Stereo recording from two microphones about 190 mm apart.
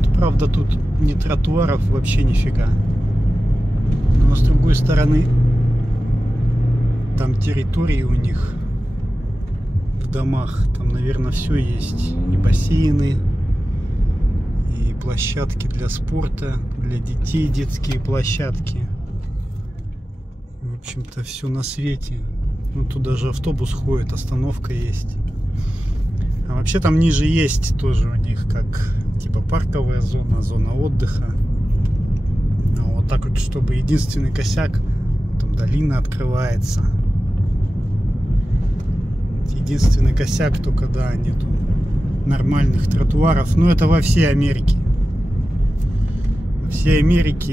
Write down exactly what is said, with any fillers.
Правда, тут ни тротуаров, вообще нифига. Но с другой стороны, там территории у них в домах. Там, наверное, все есть. И бассейны, и площадки для спорта, для детей детские площадки. В общем-то, все на свете. Ну, тут даже автобус ходит, остановка есть. А вообще там ниже есть тоже у них как типа парковая зона, зона отдыха. А вот так вот, чтобы единственный косяк, там долина открывается. Единственный косяк, то когда нету нормальных тротуаров. Но это во всей Америке. Во всей Америке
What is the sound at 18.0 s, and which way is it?
Speech, 15° left (ahead or behind).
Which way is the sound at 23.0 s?
5° right (ahead or behind).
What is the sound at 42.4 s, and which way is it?
Speech, 5° right (ahead or behind).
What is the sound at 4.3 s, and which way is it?
Speech, 10° right (ahead or behind).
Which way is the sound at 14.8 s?
10° right (ahead or behind).